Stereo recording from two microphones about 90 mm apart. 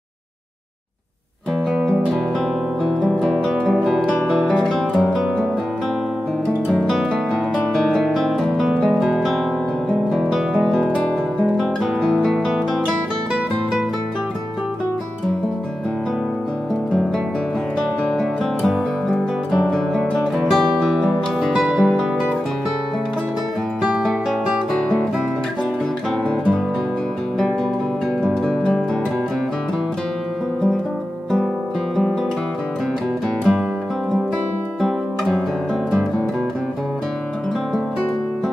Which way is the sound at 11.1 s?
Centre (ahead or behind).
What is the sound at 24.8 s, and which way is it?
Music, 10° left (ahead or behind).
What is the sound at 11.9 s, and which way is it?
Music, centre (ahead or behind).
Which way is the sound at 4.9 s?
5° right (ahead or behind).